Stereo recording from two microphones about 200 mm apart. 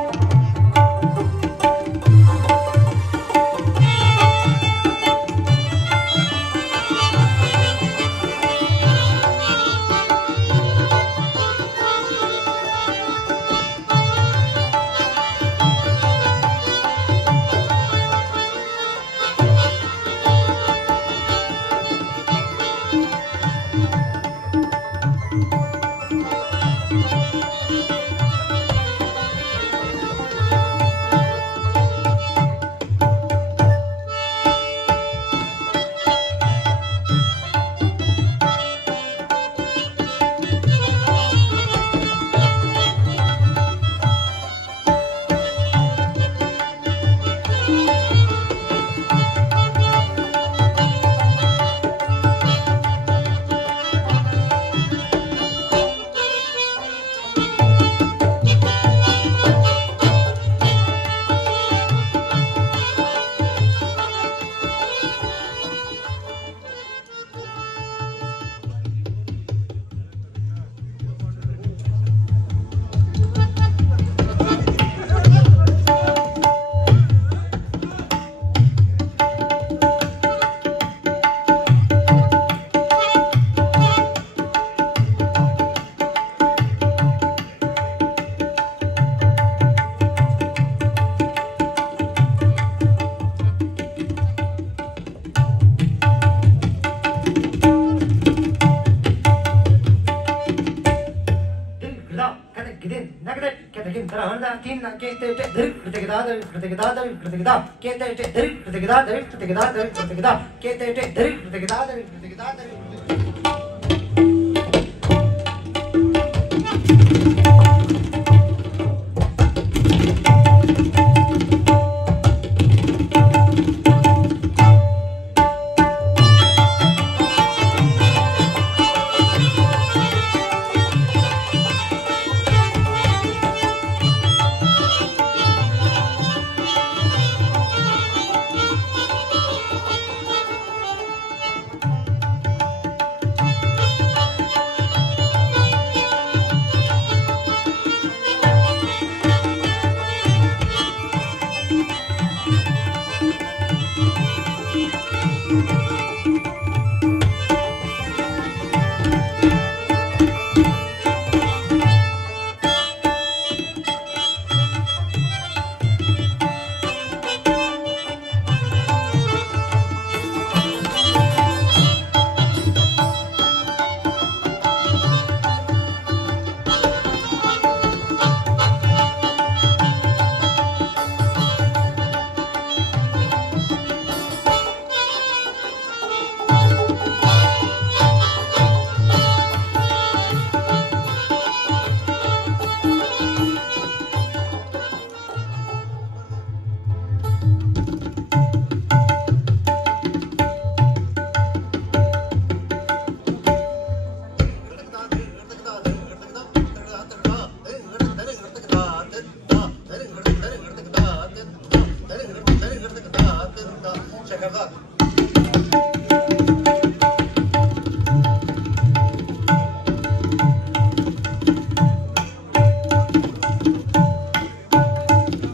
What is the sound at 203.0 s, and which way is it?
Tabla, 25° right (ahead or behind).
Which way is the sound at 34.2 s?
25° right (ahead or behind).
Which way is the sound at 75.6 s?
25° right (ahead or behind).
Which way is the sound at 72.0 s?
25° right (ahead or behind).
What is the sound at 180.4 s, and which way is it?
Music, 25° right (ahead or behind).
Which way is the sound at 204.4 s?
25° right (ahead or behind).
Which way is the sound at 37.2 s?
25° right (ahead or behind).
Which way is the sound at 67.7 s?
25° right (ahead or behind).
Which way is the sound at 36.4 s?
25° right (ahead or behind).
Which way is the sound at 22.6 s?
25° right (ahead or behind).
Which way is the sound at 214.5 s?
25° right (ahead or behind).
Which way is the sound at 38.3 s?
25° right (ahead or behind).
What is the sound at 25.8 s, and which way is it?
Tabla, 25° right (ahead or behind).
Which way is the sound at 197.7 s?
25° right (ahead or behind).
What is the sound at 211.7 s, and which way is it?
Basketball bounce, 25° right (ahead or behind).